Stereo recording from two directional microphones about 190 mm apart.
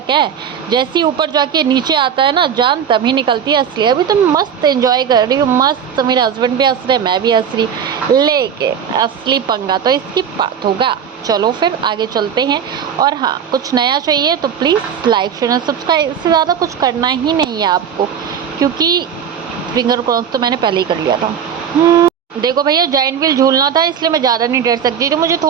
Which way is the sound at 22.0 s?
20° right (ahead or behind).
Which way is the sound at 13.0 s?
20° right (ahead or behind).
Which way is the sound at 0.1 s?
25° right (ahead or behind).